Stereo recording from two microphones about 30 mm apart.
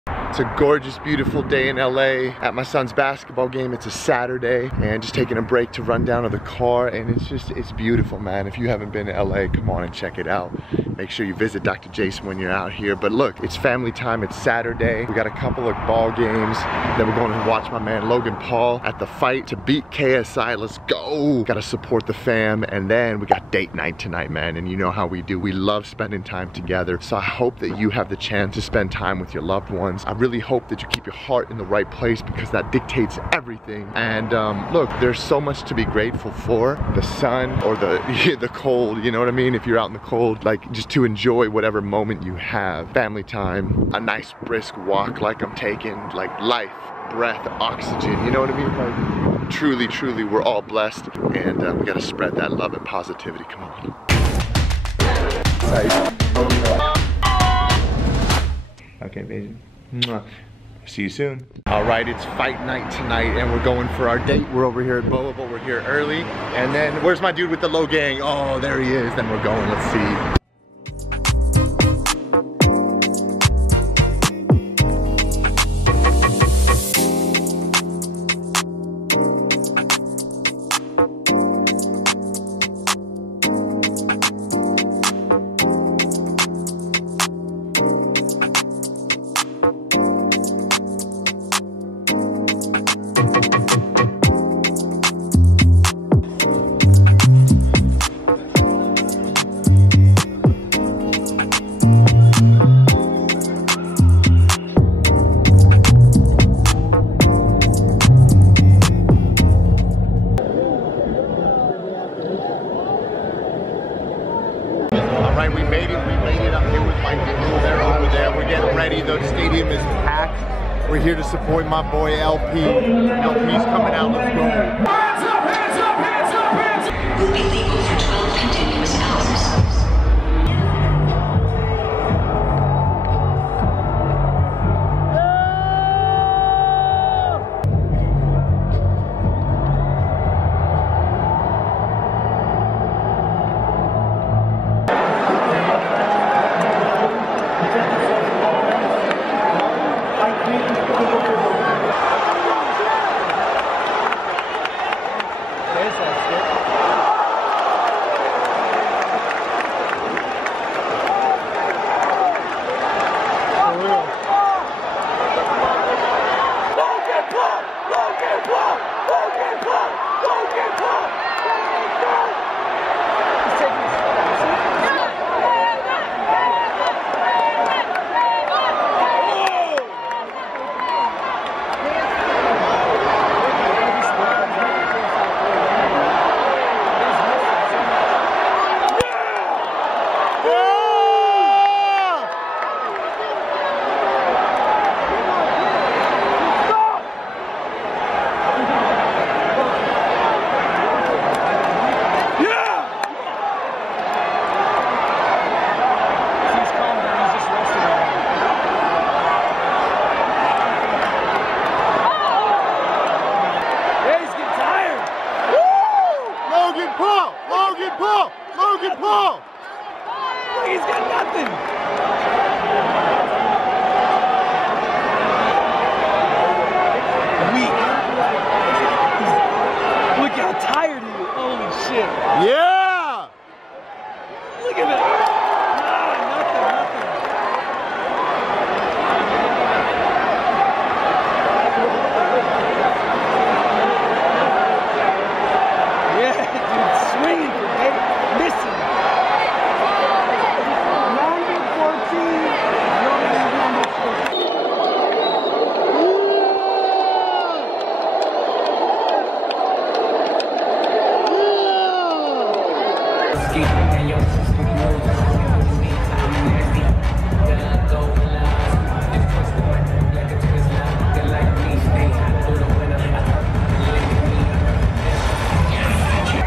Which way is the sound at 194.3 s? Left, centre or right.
Centre.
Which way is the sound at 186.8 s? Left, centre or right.
Centre.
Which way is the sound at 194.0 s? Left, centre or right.
Centre.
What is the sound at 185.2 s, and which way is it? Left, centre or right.
Run, centre.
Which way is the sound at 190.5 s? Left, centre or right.
Centre.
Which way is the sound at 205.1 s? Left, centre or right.
Centre.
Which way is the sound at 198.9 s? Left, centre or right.
Centre.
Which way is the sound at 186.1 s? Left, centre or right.
Centre.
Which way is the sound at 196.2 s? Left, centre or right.
Centre.